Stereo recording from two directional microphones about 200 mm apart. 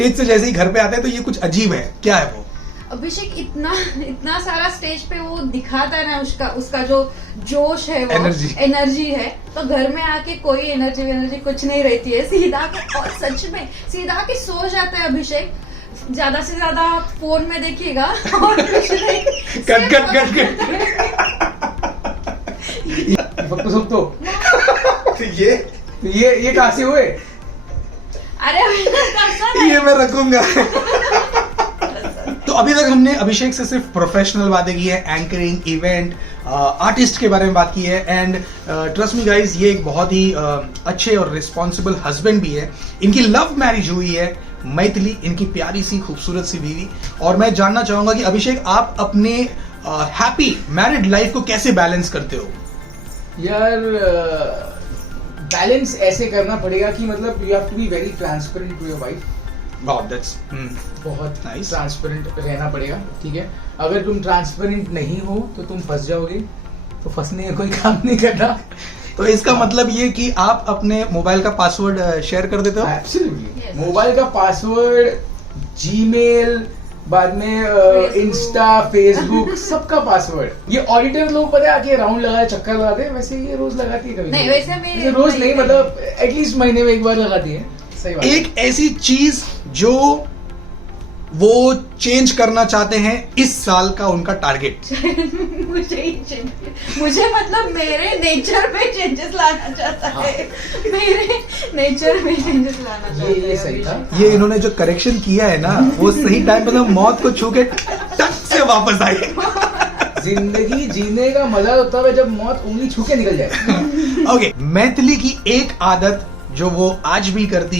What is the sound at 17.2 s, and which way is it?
A woman's voice, 15° left (ahead or behind).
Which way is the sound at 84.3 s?
15° left (ahead or behind).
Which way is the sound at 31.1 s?
10° right (ahead or behind).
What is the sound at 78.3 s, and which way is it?
Speech, 15° right (ahead or behind).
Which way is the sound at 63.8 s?
15° right (ahead or behind).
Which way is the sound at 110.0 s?
Centre (ahead or behind).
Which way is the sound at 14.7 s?
15° left (ahead or behind).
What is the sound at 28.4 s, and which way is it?
Speech, 15° left (ahead or behind).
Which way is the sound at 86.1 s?
20° right (ahead or behind).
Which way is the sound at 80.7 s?
20° right (ahead or behind).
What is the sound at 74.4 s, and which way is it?
A man's voice, 20° right (ahead or behind).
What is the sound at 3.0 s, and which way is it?
A woman's voice, 15° left (ahead or behind).